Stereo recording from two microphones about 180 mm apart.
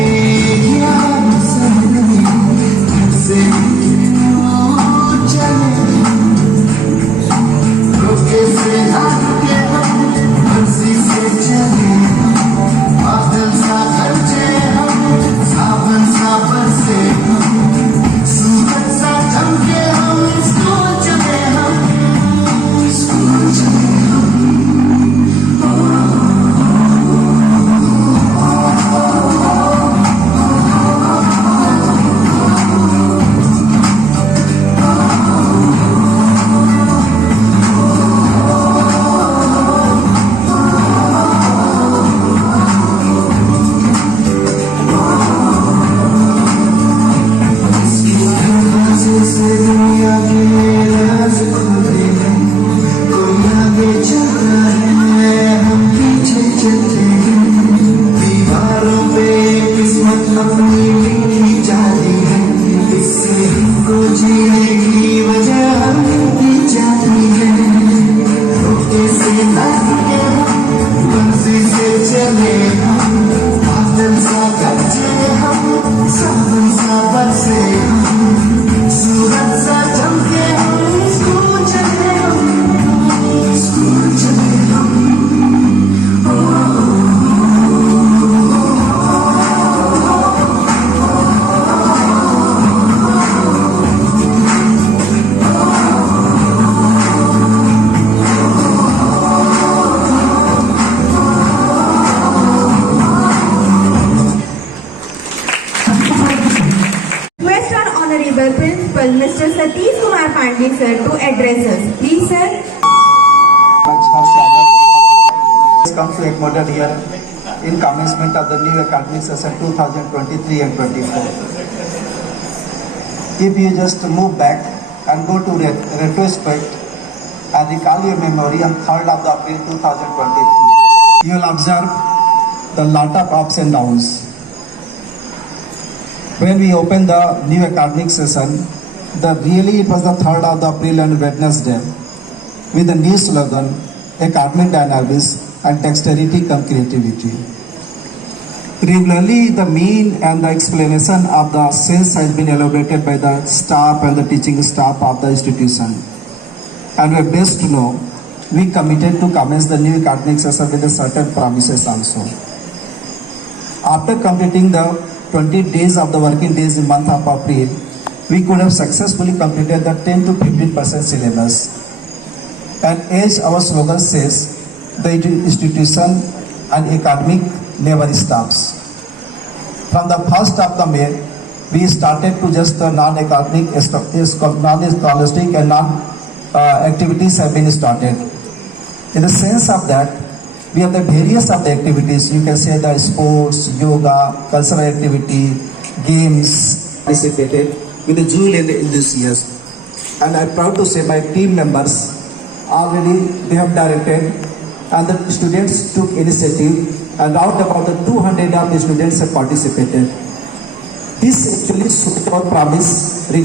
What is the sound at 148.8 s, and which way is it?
Speech, 40° left (ahead or behind).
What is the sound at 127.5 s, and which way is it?
A man's voice, 45° left (ahead or behind).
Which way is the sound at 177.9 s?
40° left (ahead or behind).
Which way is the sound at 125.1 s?
40° left (ahead or behind).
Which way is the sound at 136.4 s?
40° left (ahead or behind).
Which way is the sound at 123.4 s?
40° left (ahead or behind).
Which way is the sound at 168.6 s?
40° left (ahead or behind).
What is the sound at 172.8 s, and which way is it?
A man's voice, 40° left (ahead or behind).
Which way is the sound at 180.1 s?
40° left (ahead or behind).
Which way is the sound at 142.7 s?
45° left (ahead or behind).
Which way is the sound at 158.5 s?
40° left (ahead or behind).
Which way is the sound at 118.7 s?
40° left (ahead or behind).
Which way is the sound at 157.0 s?
40° left (ahead or behind).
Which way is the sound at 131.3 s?
40° left (ahead or behind).